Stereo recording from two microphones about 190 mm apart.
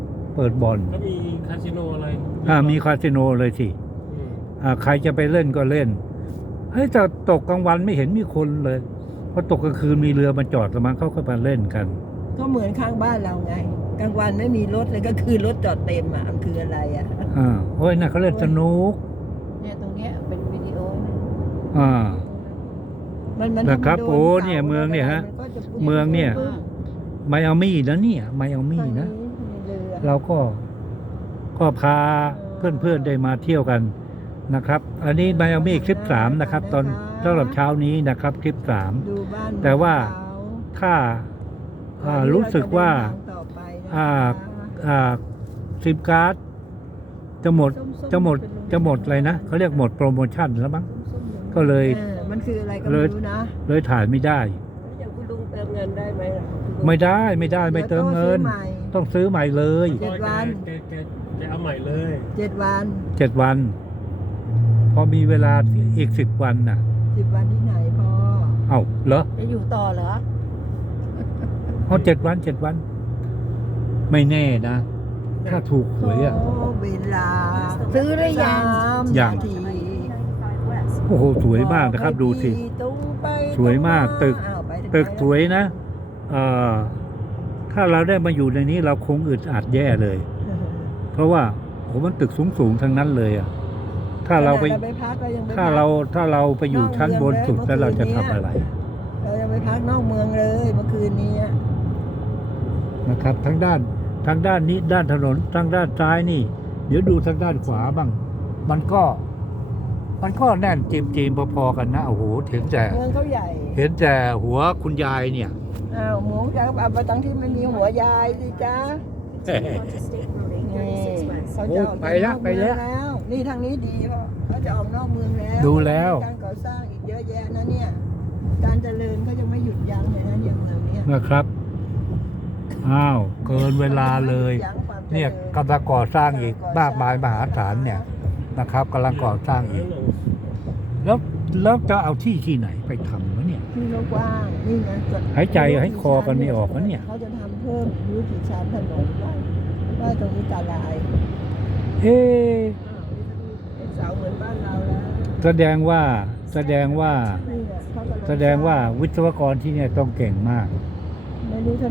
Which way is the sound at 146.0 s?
25° right (ahead or behind).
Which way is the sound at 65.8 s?
Centre (ahead or behind).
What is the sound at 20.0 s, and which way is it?
Vehicle, 25° right (ahead or behind).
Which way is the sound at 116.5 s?
45° right (ahead or behind).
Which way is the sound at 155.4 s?
15° right (ahead or behind).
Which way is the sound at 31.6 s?
5° left (ahead or behind).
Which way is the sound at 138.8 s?
10° left (ahead or behind).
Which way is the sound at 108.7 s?
15° left (ahead or behind).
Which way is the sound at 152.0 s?
10° right (ahead or behind).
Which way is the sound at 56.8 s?
Centre (ahead or behind).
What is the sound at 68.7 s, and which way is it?
A man's voice, centre (ahead or behind).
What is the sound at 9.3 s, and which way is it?
Speech, 5° left (ahead or behind).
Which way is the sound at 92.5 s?
5° right (ahead or behind).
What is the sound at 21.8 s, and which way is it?
Speech, centre (ahead or behind).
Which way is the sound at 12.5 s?
60° left (ahead or behind).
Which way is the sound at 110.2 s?
15° left (ahead or behind).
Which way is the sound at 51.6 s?
5° left (ahead or behind).